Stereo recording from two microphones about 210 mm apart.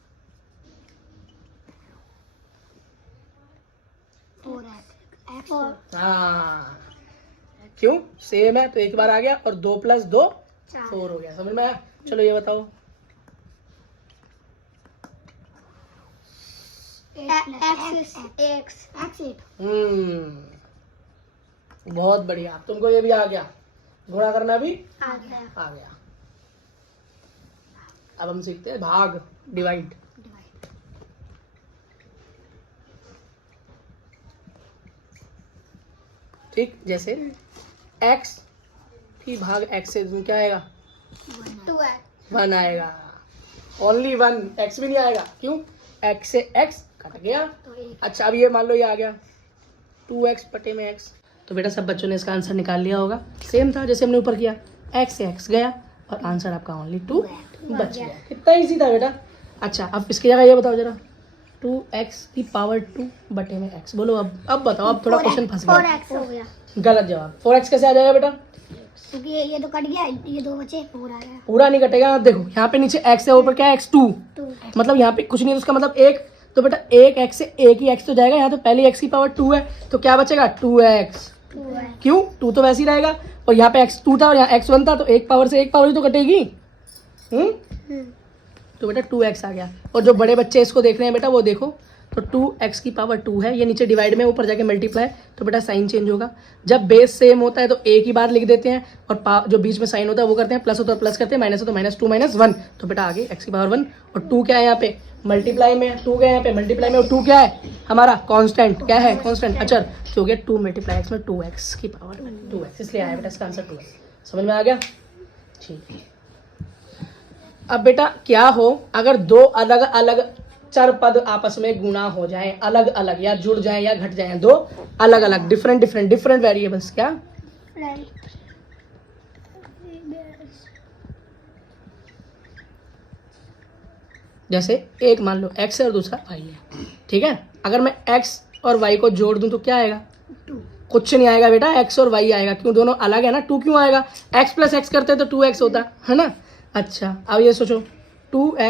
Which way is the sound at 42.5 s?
45° right (ahead or behind).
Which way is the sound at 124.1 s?
20° right (ahead or behind).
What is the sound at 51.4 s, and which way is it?
A woman's voice, centre (ahead or behind).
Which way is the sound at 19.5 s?
40° right (ahead or behind).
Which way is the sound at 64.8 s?
Centre (ahead or behind).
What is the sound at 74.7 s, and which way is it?
A woman's voice, centre (ahead or behind).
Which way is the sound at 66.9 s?
20° right (ahead or behind).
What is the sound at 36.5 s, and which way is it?
A woman's voice, 45° right (ahead or behind).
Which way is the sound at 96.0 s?
20° right (ahead or behind).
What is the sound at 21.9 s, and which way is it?
Speech, 45° right (ahead or behind).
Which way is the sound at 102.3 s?
20° right (ahead or behind).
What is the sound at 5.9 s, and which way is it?
Speech, 40° right (ahead or behind).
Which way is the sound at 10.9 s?
40° right (ahead or behind).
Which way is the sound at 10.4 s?
45° left (ahead or behind).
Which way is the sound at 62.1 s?
Centre (ahead or behind).